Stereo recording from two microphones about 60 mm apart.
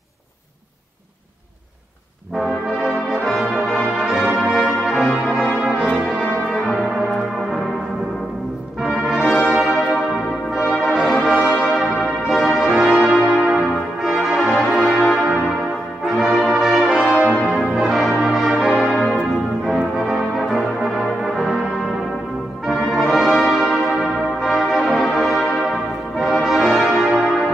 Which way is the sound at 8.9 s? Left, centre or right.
Centre.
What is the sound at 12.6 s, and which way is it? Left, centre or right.
Brass instrument, centre.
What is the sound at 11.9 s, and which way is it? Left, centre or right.
Brass instrument, centre.